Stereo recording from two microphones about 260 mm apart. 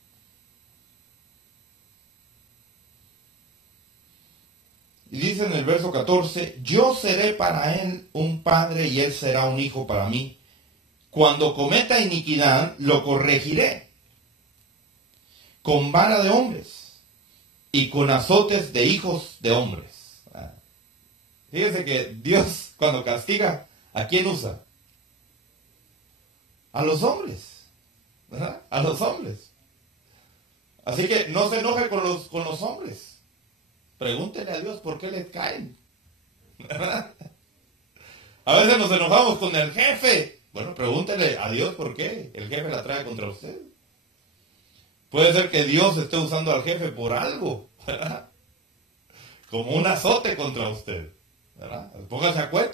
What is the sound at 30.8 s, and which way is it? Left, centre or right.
Speech, centre.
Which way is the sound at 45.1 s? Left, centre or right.
Centre.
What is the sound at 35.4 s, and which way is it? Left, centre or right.
A man's voice, centre.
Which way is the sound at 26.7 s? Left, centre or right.
Centre.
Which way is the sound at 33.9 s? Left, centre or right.
Centre.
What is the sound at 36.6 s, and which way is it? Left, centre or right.
A man's voice, centre.